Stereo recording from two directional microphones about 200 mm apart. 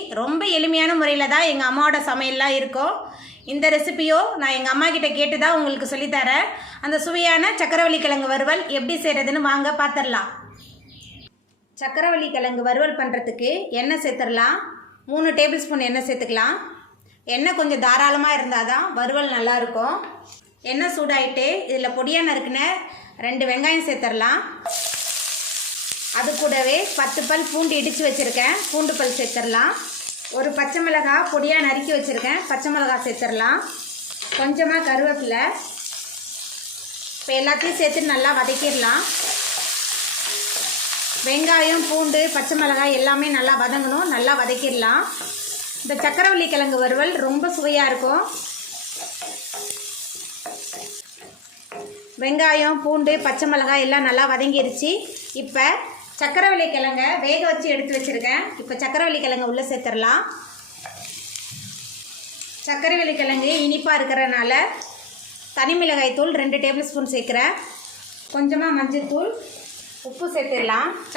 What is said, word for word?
ரொம்ப எளிமையான முறையில் தான் எங்கள் அம்மாவோட சமையல்லாம் இருக்கும். இந்த ரெசிபியோ நான் எங்கள் அம்மா கிட்ட கேட்டு தான் உங்களுக்கு சொல்லித்தரேன். அந்த சுவையான சக்கரவள்ளி கிழங்கு வறுவல் எப்படி செய்கிறதுன்னு வாங்க பார்த்துடலாம். சக்கரவள்ளி கிழங்கு வறுவல் பண்ணுறதுக்கு எண்ணெய் சேர்த்துடலாம். மூணு டேபிள் ஸ்பூன் எண்ணெய் சேர்த்துக்கலாம். எண்ணெய் கொஞ்சம் தாராளமாக இருந்தால் தான் வறுவல் நல்லாயிருக்கும். எண்ணெய் சூடாயிட்டு இதில் பொடியாக நறுக்குன ரெண்டு வெங்காயம் சேர்த்துடலாம். அது கூடவே பத்து பல் பூண்டு இடித்து வச்சுருக்கேன், பூண்டு பல் சேர்த்துடலாம். ஒரு பச்சை மிளகாய் பொடியாக நறுக்கி வச்சுருக்கேன், பச்சை மிளகாய் சேர்த்துடலாம். கொஞ்சமாக கருவேப்பிலை. இப்போ எல்லாத்தையும் சேர்த்து நல்லா வதக்கிடலாம். வெங்காயம், பூண்டு, பச்சை மிளகாய் எல்லாமே நல்லா வதங்கணும். நல்லா வதக்கிடலாம். இந்த சக்கரவள்ளி கிழங்கு வறுவல் ரொம்ப சுவையாக இருக்கும். வெங்காயம், பூண்டு, பச்சை மிளகாய் எல்லாம் நல்லா வதங்கிருச்சு. இப்போ சக்கரவள்ளி கிழங்க வேக வச்சு எடுத்து வச்சுருக்கேன். இப்போ சக்கரவள்ளி கிழங்கு உள்ளே சேர்த்துடலாம். சக்கரவள்ளி கிழங்கு இனிப்பாக இருக்கிறனால தனி மிளகாய் தூள் ரெண்டு டேபிள் ஸ்பூன் சேர்க்குறேன். கொஞ்சமாக மஞ்சள் தூள், உப்பு சேர்த்துடலாம்.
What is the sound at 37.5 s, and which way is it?
A woman's voice, 45° left (ahead or behind).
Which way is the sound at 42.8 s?
45° left (ahead or behind).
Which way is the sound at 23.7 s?
40° left (ahead or behind).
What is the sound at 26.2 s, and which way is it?
Stir, 40° left (ahead or behind).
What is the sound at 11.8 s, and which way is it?
A woman's voice, 40° left (ahead or behind).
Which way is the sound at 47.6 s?
45° left (ahead or behind).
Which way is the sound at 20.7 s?
55° left (ahead or behind).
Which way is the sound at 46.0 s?
45° left (ahead or behind).